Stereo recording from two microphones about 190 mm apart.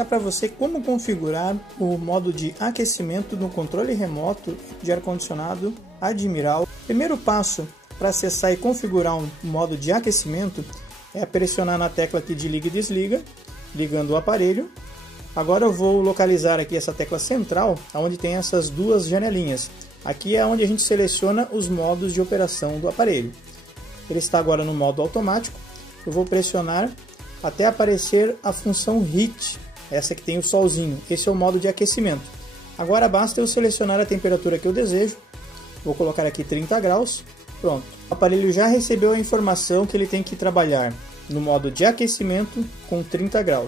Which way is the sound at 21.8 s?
20° left (ahead or behind).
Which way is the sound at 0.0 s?
15° left (ahead or behind).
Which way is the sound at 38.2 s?
20° left (ahead or behind).